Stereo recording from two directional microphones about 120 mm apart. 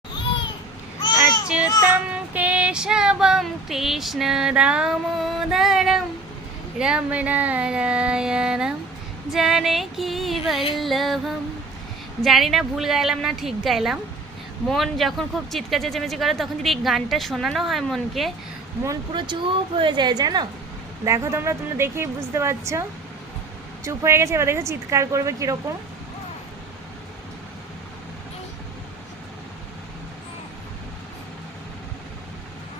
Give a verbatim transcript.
अच्युतं केशवं कृष्णदामोदरं रामनारायणं जानकी वल्लभम। জানি না ভুল গাইলাম না ঠিক গাইলাম। মন যখন খুব চিৎকার চেঁচামেচি করে তখন যদি এই গানটা শোনানো হয় মনকে, মন পুরো চুপ হয়ে যায় জানো। দেখো তোমরা তোমরা দেখেই বুঝতে পারছো চুপ হয়ে গেছে। এবার দেখো চিৎকার করবে কীরকম।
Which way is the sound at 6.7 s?
10° right (ahead or behind).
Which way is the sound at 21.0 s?
25° right (ahead or behind).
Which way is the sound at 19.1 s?
40° right (ahead or behind).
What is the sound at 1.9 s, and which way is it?
Child singing, 15° right (ahead or behind).